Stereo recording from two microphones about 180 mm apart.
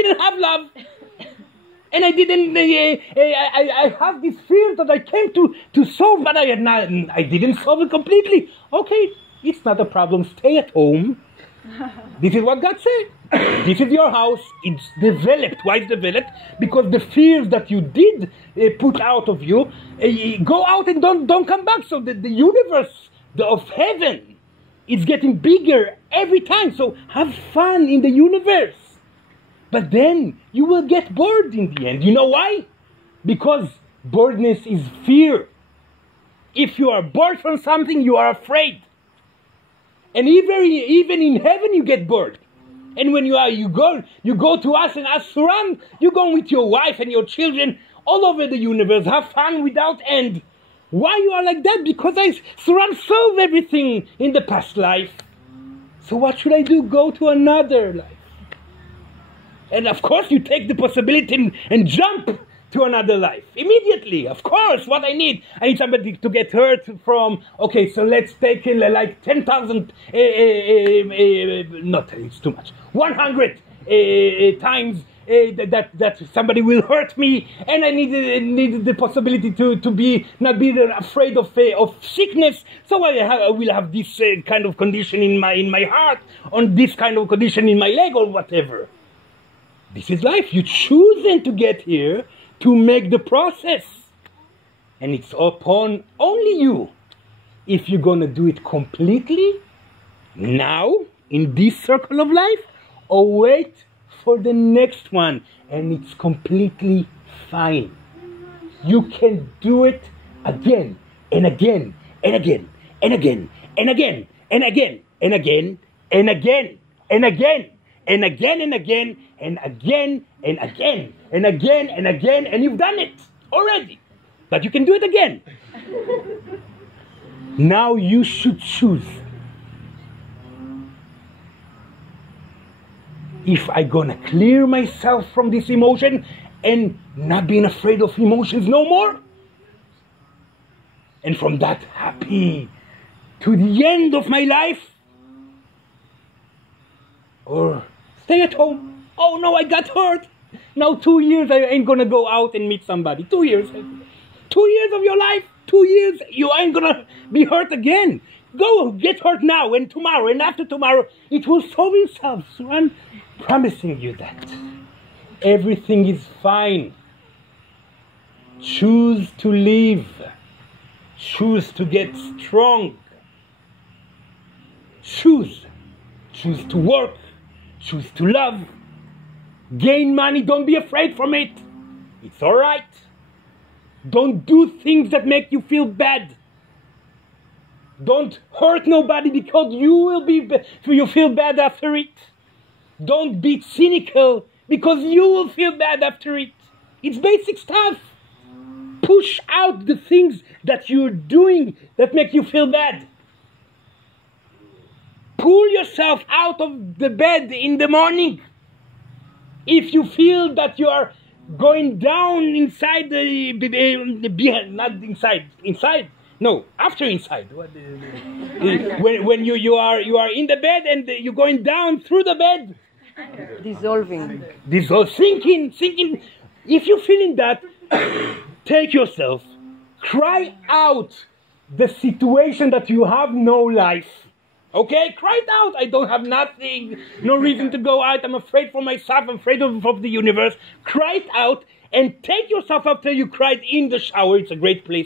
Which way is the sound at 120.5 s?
55° left (ahead or behind).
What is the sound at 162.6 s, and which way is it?
Speech, 55° left (ahead or behind).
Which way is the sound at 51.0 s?
55° left (ahead or behind).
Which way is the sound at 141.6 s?
35° left (ahead or behind).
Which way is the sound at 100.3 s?
45° left (ahead or behind).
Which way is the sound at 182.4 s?
35° left (ahead or behind).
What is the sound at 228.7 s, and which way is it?
Speech, 60° left (ahead or behind).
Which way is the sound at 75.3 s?
30° left (ahead or behind).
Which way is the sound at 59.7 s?
35° left (ahead or behind).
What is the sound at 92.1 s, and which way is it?
Speech, 30° left (ahead or behind).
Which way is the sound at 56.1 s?
35° left (ahead or behind).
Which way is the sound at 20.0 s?
30° left (ahead or behind).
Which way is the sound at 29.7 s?
30° left (ahead or behind).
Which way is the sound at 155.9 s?
40° left (ahead or behind).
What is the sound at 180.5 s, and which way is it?
Speech, 45° left (ahead or behind).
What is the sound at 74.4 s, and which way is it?
Speech, 50° left (ahead or behind).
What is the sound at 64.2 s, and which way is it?
Speech, 30° left (ahead or behind).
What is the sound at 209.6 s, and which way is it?
A man's voice, 35° left (ahead or behind).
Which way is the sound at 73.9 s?
65° left (ahead or behind).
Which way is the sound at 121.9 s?
50° left (ahead or behind).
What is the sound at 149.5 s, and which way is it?
Speech, 30° left (ahead or behind).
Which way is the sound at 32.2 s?
60° left (ahead or behind).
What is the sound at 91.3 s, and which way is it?
Speech, 45° left (ahead or behind).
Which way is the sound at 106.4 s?
60° left (ahead or behind).